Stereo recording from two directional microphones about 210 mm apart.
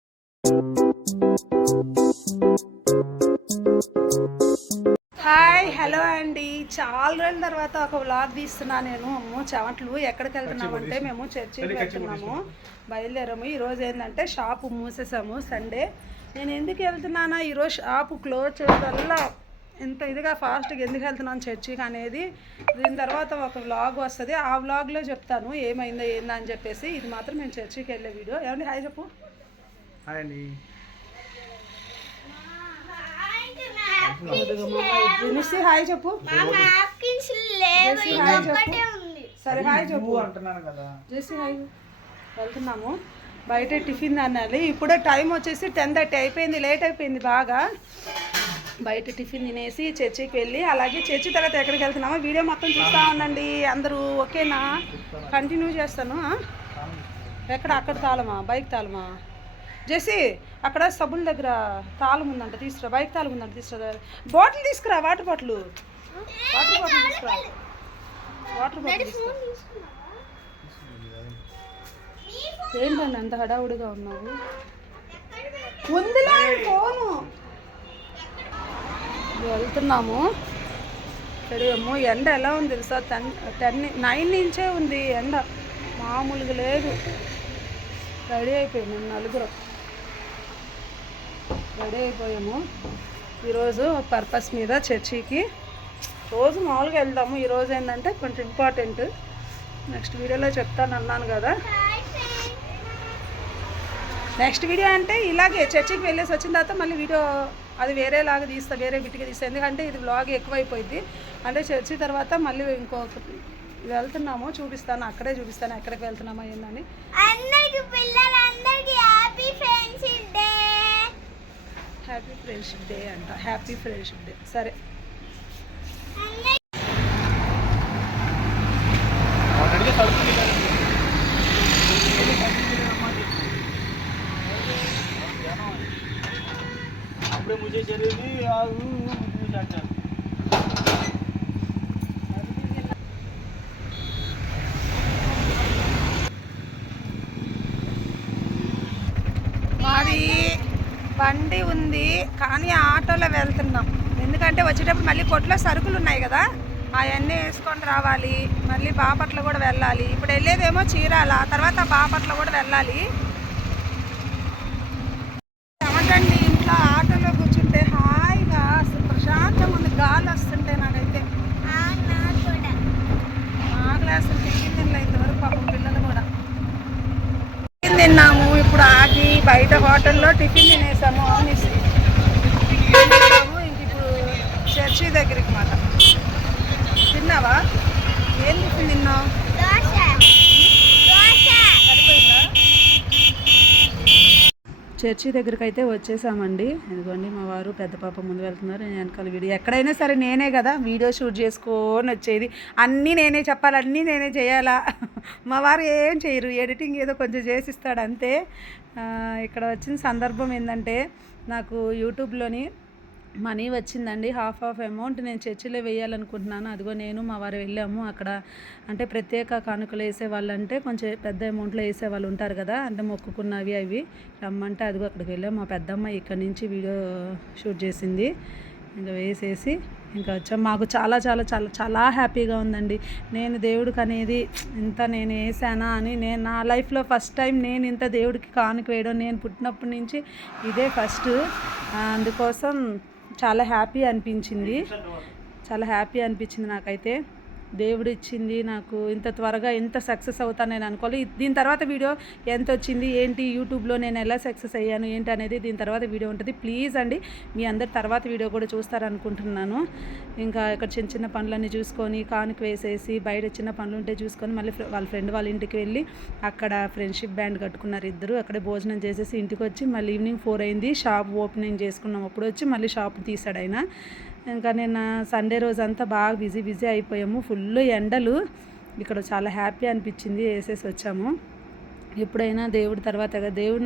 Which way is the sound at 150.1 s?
5° right (ahead or behind).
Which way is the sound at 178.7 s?
5° right (ahead or behind).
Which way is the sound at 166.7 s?
5° right (ahead or behind).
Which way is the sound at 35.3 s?
20° right (ahead or behind).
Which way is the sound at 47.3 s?
Centre (ahead or behind).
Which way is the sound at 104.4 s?
Centre (ahead or behind).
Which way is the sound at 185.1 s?
5° right (ahead or behind).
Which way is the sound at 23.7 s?
Centre (ahead or behind).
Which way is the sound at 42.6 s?
15° right (ahead or behind).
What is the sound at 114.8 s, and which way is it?
Speech, centre (ahead or behind).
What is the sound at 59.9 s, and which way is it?
A woman's voice, centre (ahead or behind).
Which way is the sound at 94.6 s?
Centre (ahead or behind).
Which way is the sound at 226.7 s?
5° left (ahead or behind).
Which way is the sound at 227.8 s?
Centre (ahead or behind).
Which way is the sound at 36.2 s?
45° left (ahead or behind).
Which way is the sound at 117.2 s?
10° left (ahead or behind).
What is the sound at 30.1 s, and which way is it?
A child's voice, 15° left (ahead or behind).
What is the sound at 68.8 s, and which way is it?
A woman's voice, 40° left (ahead or behind).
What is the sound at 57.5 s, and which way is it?
A woman's voice, 5° right (ahead or behind).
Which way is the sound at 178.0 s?
5° right (ahead or behind).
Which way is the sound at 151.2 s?
5° right (ahead or behind).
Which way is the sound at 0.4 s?
Centre (ahead or behind).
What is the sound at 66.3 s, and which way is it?
A child's voice, 55° left (ahead or behind).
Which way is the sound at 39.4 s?
20° right (ahead or behind).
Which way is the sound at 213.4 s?
5° left (ahead or behind).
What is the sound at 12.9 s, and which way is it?
A woman's voice, centre (ahead or behind).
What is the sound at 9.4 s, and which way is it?
A woman's voice, centre (ahead or behind).